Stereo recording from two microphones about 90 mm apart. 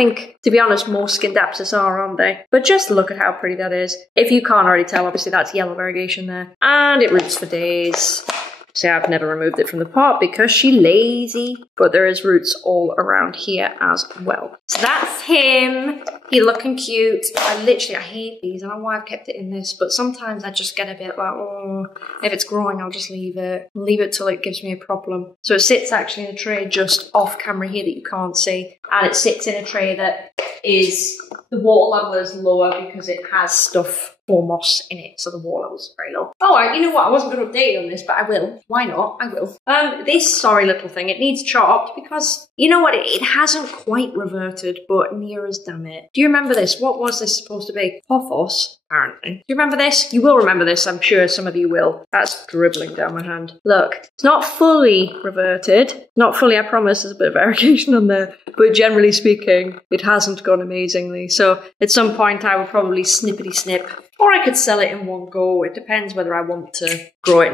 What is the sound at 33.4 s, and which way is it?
Speech, 15° left (ahead or behind).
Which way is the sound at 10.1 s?
15° right (ahead or behind).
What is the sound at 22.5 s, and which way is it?
Speech, centre (ahead or behind).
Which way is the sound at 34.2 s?
5° left (ahead or behind).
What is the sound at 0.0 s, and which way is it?
A woman's voice, centre (ahead or behind).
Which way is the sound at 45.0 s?
Centre (ahead or behind).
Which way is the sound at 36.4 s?
15° left (ahead or behind).